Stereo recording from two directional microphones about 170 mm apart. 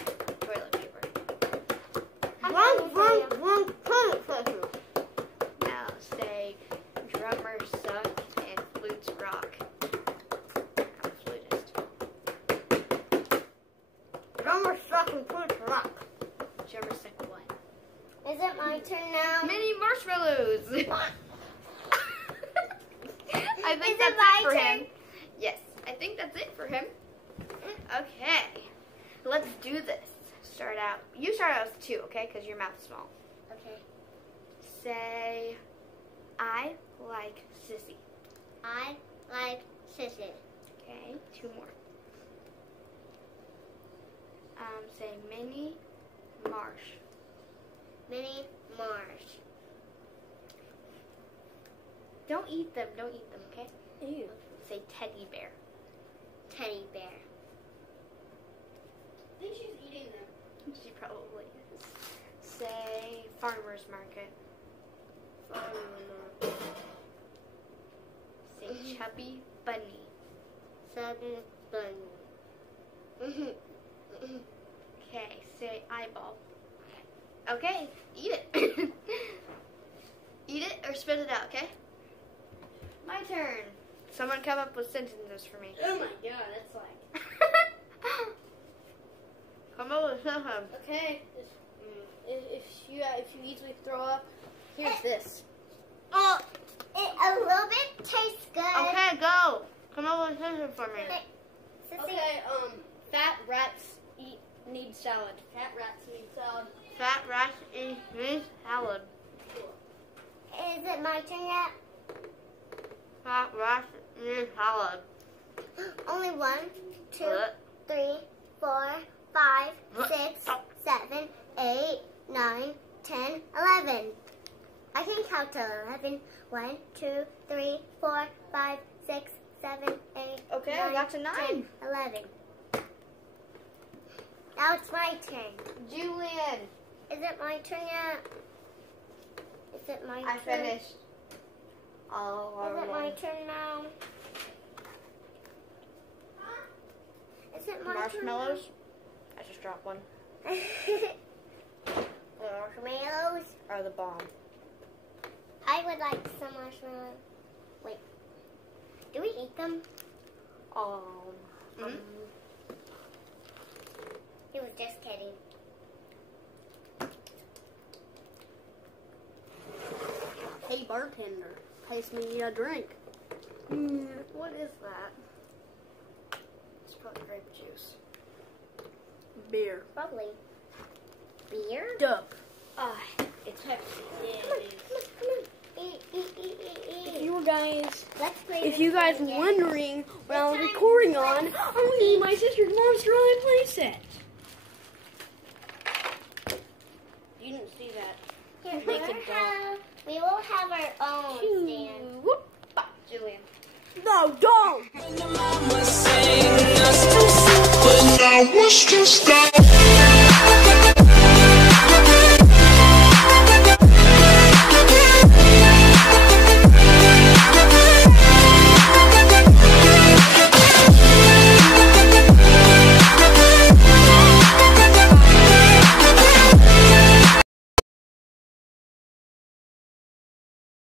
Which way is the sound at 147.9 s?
5° left (ahead or behind).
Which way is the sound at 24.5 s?
5° right (ahead or behind).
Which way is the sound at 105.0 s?
35° right (ahead or behind).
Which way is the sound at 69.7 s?
5° left (ahead or behind).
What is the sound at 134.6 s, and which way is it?
A woman's voice, 15° right (ahead or behind).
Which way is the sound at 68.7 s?
Centre (ahead or behind).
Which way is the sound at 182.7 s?
5° left (ahead or behind).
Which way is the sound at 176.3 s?
5° right (ahead or behind).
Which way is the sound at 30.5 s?
5° left (ahead or behind).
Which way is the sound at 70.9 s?
5° right (ahead or behind).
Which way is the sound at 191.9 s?
30° right (ahead or behind).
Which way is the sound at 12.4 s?
15° left (ahead or behind).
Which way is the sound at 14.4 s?
10° right (ahead or behind).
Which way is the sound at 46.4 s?
5° left (ahead or behind).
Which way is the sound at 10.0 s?
15° left (ahead or behind).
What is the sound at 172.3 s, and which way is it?
Speech, 10° right (ahead or behind).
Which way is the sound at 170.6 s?
20° right (ahead or behind).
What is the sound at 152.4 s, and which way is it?
Speech, 15° right (ahead or behind).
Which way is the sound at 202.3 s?
25° right (ahead or behind).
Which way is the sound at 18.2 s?
20° left (ahead or behind).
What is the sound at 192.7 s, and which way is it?
A woman's voice, 50° right (ahead or behind).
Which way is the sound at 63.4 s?
5° left (ahead or behind).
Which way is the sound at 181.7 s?
10° right (ahead or behind).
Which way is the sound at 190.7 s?
10° right (ahead or behind).